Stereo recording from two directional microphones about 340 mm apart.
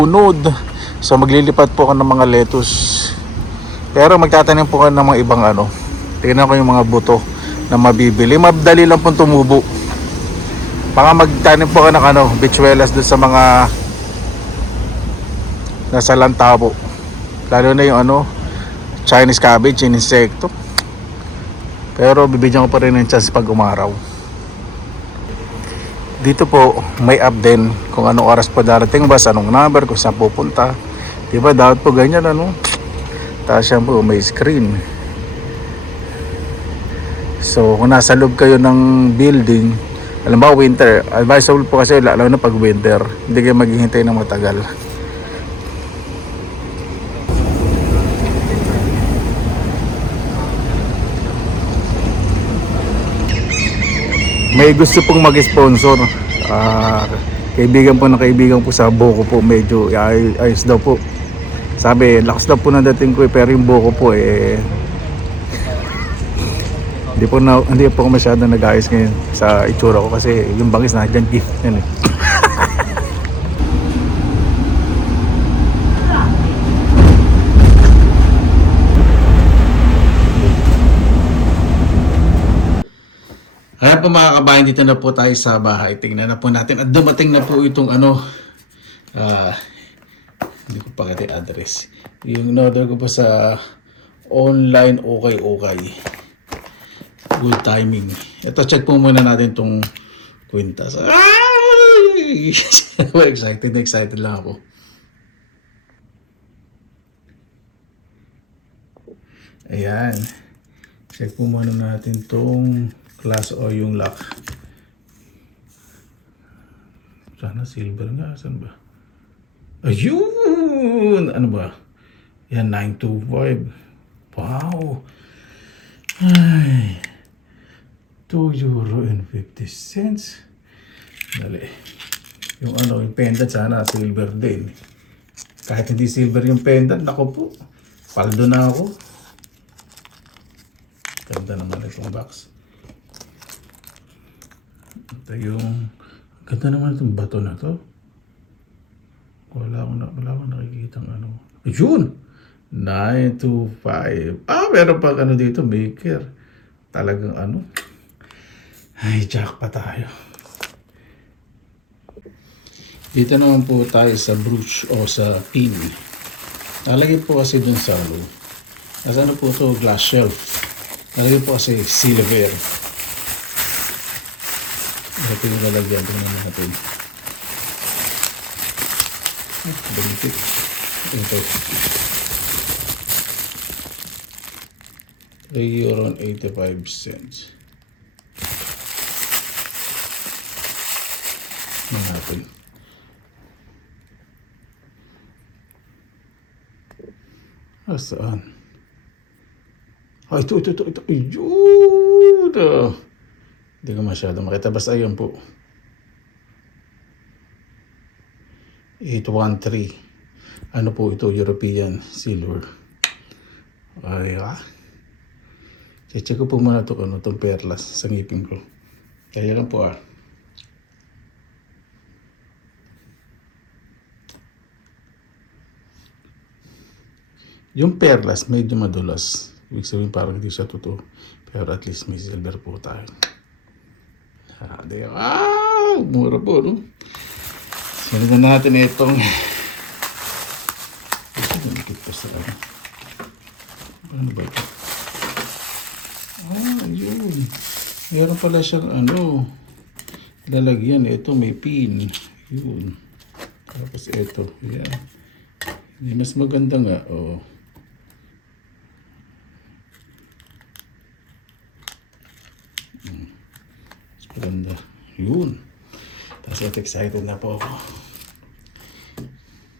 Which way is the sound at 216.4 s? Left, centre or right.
Centre.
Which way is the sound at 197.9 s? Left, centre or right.
Centre.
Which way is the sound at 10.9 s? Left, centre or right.
Centre.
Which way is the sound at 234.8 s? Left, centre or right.
Centre.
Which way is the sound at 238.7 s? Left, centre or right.
Centre.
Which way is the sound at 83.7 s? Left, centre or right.
Centre.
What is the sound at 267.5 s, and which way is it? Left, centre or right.
Speech, centre.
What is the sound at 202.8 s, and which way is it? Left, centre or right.
Speech, centre.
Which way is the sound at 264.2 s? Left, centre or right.
Centre.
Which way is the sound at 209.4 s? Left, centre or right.
Centre.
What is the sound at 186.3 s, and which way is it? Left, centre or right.
Speech, centre.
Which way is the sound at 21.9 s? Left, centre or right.
Centre.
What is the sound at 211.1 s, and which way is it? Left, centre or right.
Speech, centre.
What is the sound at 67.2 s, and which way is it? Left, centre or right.
Speech, centre.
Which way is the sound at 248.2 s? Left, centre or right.
Centre.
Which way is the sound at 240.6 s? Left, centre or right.
Centre.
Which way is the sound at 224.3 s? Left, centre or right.
Centre.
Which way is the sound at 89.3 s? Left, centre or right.
Centre.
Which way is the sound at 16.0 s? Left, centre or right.
Centre.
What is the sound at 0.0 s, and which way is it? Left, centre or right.
Speech, centre.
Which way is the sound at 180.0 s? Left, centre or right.
Centre.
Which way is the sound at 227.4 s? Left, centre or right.
Centre.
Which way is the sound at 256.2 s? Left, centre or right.
Centre.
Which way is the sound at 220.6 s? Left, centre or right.
Centre.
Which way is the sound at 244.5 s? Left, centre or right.
Centre.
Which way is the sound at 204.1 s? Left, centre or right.
Centre.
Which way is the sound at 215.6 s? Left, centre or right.
Centre.